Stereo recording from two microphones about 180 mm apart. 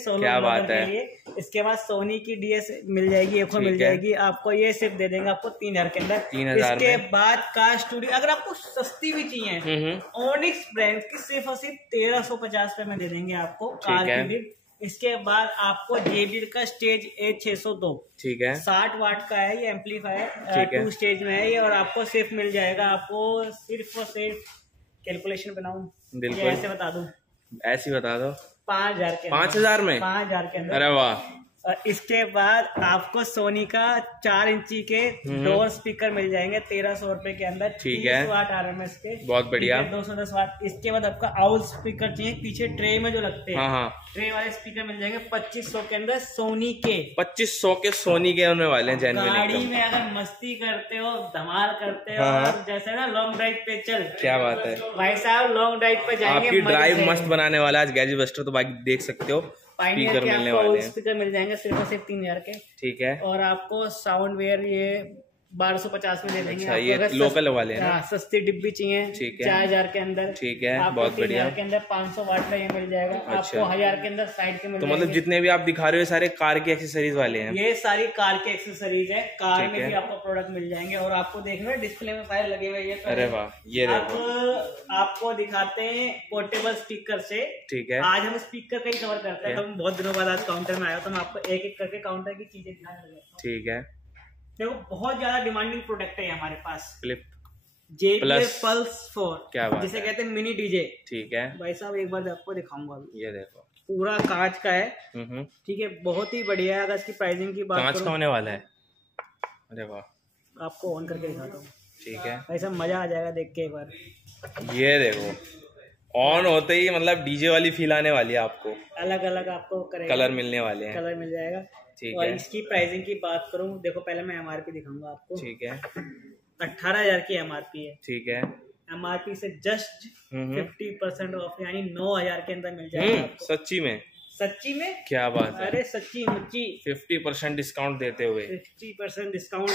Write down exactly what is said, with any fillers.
क्या बात है। इसके बाद सोनी की डी एस मिल जाएगी, एक मिल जाएगी आपको, ये सिर्फ दे देंगे आपको तीन हजार के अंदर। तीन हजार इसके बाद कार स्टूडियो अगर आपको सस्ती भी चाहिए ओनिक्स ब्रांड की सिर्फ और सिर्फ तेरह सौ पचास रुपए में दे देंगे आपको कार की। इसके बाद आपको जेबीएल का स्टेज ए छह सौ दो, ठीक है, साठ वाट का है ये एम्पलीफायर, टू स्टेज में है ये, और आपको सिर्फ मिल जाएगा आपको सिर्फ और सिर्फ कैलकुलेशन बनाऊं बिल्कुल ऐसे बता दूं, ऐसी बता दो पाँच हजार के पाँच हजार में पाँच हजार के अंदर। अरे वाह। और इसके बाद आपको सोनी का चार इंची के डोर स्पीकर मिल जाएंगे तेरह सौ रुपए के अंदर, ठीक है, वाट आर एम एस के, बहुत बढ़िया, दो सौ दस वाट। इसके बाद आपका आउल स्पीकर चाहिए पीछे ट्रे में जो लगते हैं, हाँ हाँ, ट्रे वाले स्पीकर मिल जाएंगे पच्चीस सौ के अंदर सोनी के, पच्चीस सौ के सोनी के होने वाले हैं। गाड़ी में अगर मस्ती करते हो, धमाल करते हो, हाँ, जैसे ना लॉन्ग ड्राइव पे चल, क्या बात है भाई साहब, लॉन्ग ड्राइव पे जाएंगे, आपकी ड्राइव मस्त बनाने वाला आज गैजेट बस्टर, तो बाकी देख सकते हो स्पीकर मिलने वाले हैं, स्पीकर मिल जाएंगे सिर्फ और सिर्फ तीन हजार के, ठीक है, और आपको साउंड वेयर ये बारह सौ पचास में दे देंगे। अच्छा, ये लोकल वाले हैं, हाँ, सस्ती डिब्बी चाहिए, ठीक है, चार हजार के अंदर, ठीक है, बहुत बढ़िया, के अंदर पाँच सौ वाट का ये मिल जाएगा। अच्छा, आपको हजार के अंदर साइड के मिल, तो मतलब जितने भी आप दिखा रहे हो सारे कार की एक्सेसरीज वाले हैं, ये सारी कार की एक्सेसरीज है, कार में भी आपको प्रोडक्ट मिल जाएंगे। और आपको देखना डिस्प्ले में फायर लगे हुए, अरे वाह, ये आपको दिखाते हैं पोर्टेबल स्पीकर से, ठीक है, आज हम स्पीकर का ही कवर करते हैं, हम बहुत दिनों बाद आज काउंटर में आया, तो मैं आपको एक एक करके काउंटर की चीजें दिखाने लगा, ठीक है। देखो बहुत ज्यादा डिमांडिंग प्रोडक्ट है हमारे पास, फ्लिप जेबीएल पल्स फोर, क्या बात, जिसे कहते हैं मिनी डीजे, ठीक है भाई साहब, एक बार आपको दिखाऊंगा, ये देखो पूरा कांच का है, ठीक है, बहुत ही बढ़िया है। अगर इसकी प्राइसिंग की बात कांच का होने वाला है, अरे वाह, आपको ऑन करके दिखाता हूँ, ठीक है भाई साहब, मजा आ जाएगा देख के एक बार, ये देखो ऑन होते ही मतलब डीजे वाली फील आने वाली है, आपको अलग अलग आपको कलर मिलने वाले हैं, कलर मिल जाएगा, ठीक और है। इसकी प्राइसिंग की बात करूं, देखो पहले मैं एमआरपी दिखाऊंगा आपको, ठीक है, अठारह हजार की एमआरपी है, ठीक है, एमआरपी से जस्ट फिफ्टी परसेंट ऑफ, यानी नौ हजार के अंदर मिल जाएगा आपको। सच्ची में सच्ची में क्या बात है, अरे सच्ची मुच्ची फिफ्टी परसेंट डिस्काउंट देते हुए, फिफ्टी परसेंट डिस्काउंट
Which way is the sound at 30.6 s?
Centre (ahead or behind).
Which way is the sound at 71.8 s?
40° left (ahead or behind).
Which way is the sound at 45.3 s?
20° left (ahead or behind).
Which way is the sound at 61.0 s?
50° left (ahead or behind).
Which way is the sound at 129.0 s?
Centre (ahead or behind).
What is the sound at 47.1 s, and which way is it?
A man's voice, centre (ahead or behind).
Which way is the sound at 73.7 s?
45° left (ahead or behind).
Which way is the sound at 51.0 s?
Centre (ahead or behind).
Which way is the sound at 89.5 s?
Centre (ahead or behind).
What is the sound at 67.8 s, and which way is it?
Speech, 65° left (ahead or behind).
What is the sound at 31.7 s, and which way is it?
Speech, 75° left (ahead or behind).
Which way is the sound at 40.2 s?
35° left (ahead or behind).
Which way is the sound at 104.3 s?
10° left (ahead or behind).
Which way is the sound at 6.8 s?
60° left (ahead or behind).